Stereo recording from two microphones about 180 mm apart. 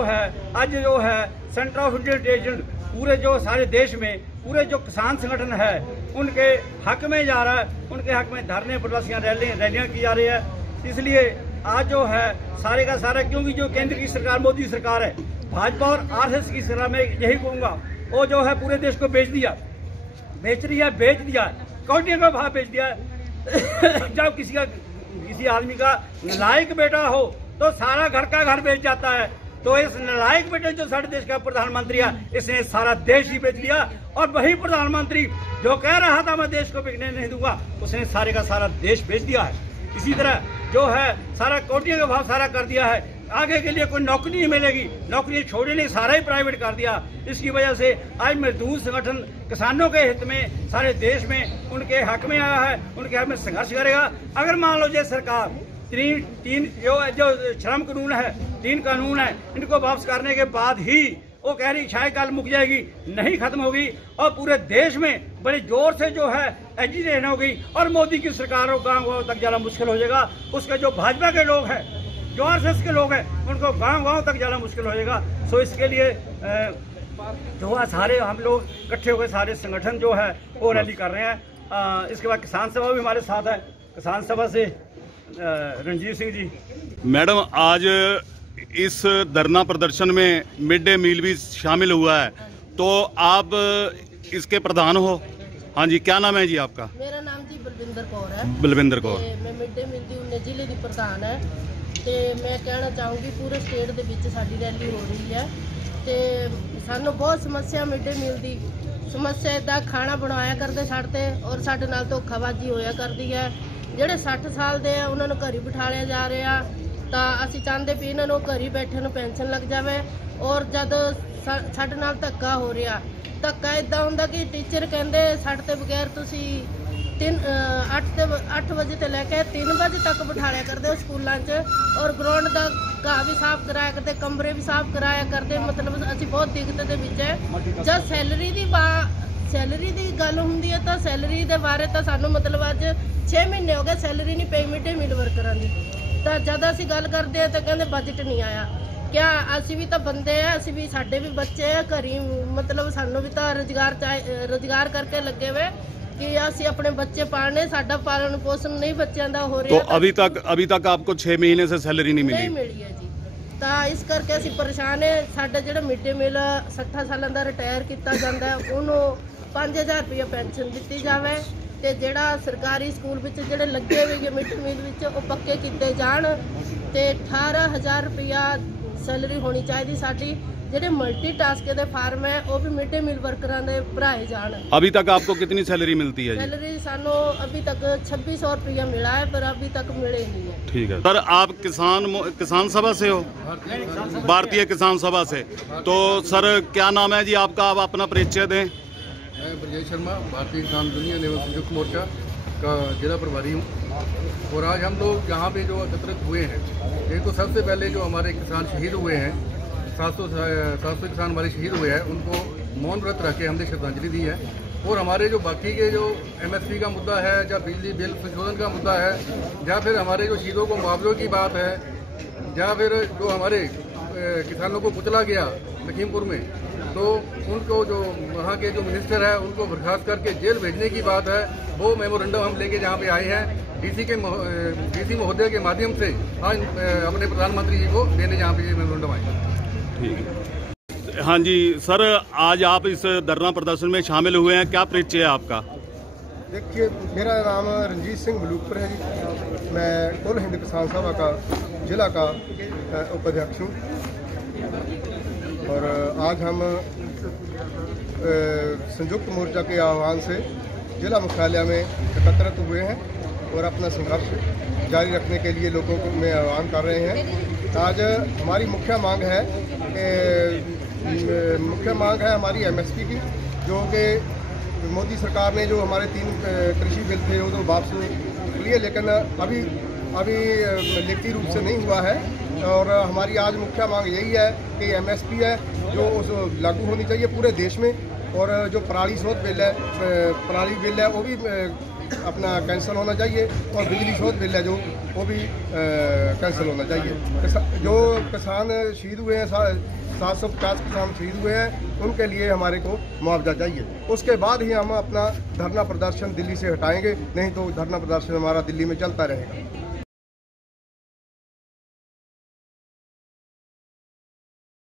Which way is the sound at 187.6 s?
25° left (ahead or behind).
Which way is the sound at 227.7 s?
10° left (ahead or behind).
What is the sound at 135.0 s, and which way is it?
Vehicle, 10° left (ahead or behind).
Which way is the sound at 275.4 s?
Centre (ahead or behind).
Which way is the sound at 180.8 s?
20° left (ahead or behind).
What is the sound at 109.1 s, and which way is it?
A man's voice, 5° left (ahead or behind).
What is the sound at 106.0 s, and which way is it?
Speech, 25° left (ahead or behind).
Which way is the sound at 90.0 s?
5° left (ahead or behind).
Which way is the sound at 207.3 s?
10° left (ahead or behind).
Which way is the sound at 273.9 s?
5° left (ahead or behind).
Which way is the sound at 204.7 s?
10° left (ahead or behind).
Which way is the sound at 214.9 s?
10° left (ahead or behind).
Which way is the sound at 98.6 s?
5° right (ahead or behind).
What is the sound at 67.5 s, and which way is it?
A man's voice, 10° left (ahead or behind).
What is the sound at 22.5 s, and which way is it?
A man's voice, 10° left (ahead or behind).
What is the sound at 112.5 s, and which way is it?
Speech, 5° left (ahead or behind).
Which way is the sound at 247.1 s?
5° left (ahead or behind).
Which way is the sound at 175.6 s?
25° left (ahead or behind).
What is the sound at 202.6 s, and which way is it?
Speech, 5° left (ahead or behind).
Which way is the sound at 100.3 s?
25° left (ahead or behind).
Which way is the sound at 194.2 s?
5° right (ahead or behind).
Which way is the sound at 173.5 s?
20° left (ahead or behind).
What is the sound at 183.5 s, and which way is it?
Speech, 25° left (ahead or behind).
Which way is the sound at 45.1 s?
10° left (ahead or behind).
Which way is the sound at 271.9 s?
5° left (ahead or behind).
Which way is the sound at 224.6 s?
10° left (ahead or behind).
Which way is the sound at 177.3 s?
30° left (ahead or behind).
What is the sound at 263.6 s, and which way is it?
Speech, 5° left (ahead or behind).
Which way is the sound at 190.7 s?
5° right (ahead or behind).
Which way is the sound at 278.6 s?
5° left (ahead or behind).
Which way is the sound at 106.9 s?
10° left (ahead or behind).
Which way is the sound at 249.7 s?
10° left (ahead or behind).